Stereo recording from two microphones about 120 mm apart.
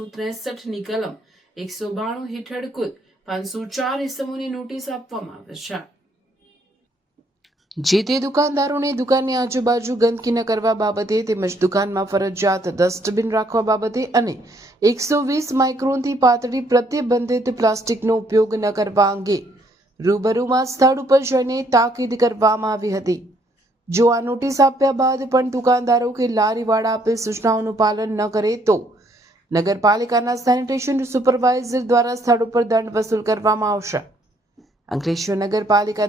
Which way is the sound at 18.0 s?
25° right (ahead or behind).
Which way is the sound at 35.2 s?
30° right (ahead or behind).